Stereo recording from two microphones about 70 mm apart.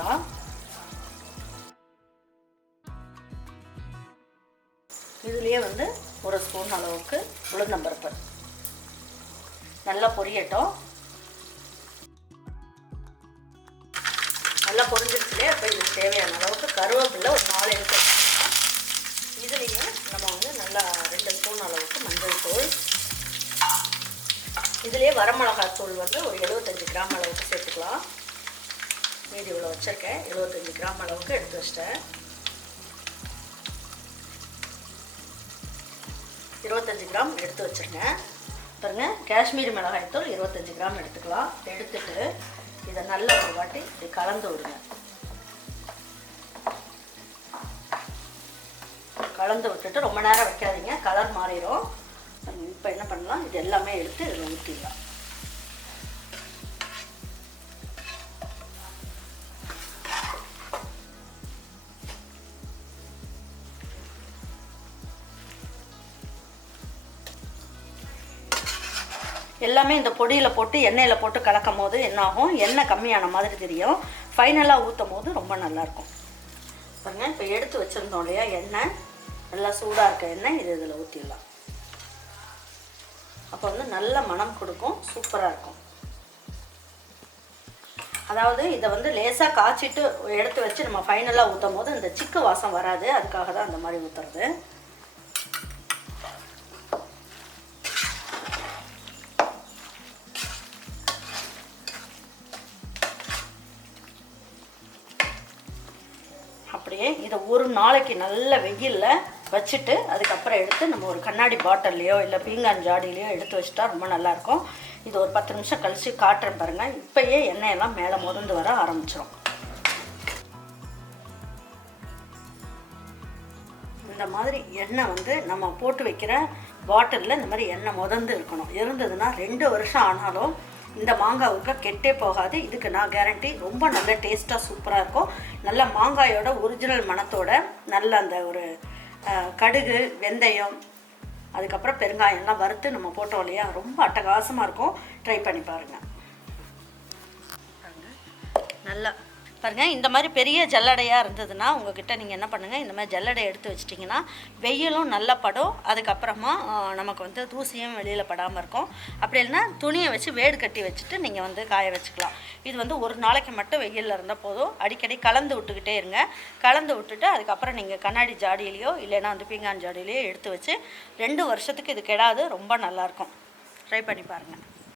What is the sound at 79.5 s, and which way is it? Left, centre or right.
A woman's voice, right.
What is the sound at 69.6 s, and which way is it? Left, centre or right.
A woman's voice, left.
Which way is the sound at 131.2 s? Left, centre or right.
Left.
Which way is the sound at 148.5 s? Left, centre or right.
Centre.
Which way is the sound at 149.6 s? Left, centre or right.
Centre.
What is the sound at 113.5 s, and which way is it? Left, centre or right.
Speech, centre.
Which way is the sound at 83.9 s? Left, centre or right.
Right.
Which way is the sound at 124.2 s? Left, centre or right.
Left.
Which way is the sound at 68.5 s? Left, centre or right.
Centre.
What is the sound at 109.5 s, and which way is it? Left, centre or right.
Speech, centre.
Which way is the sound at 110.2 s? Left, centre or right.
Centre.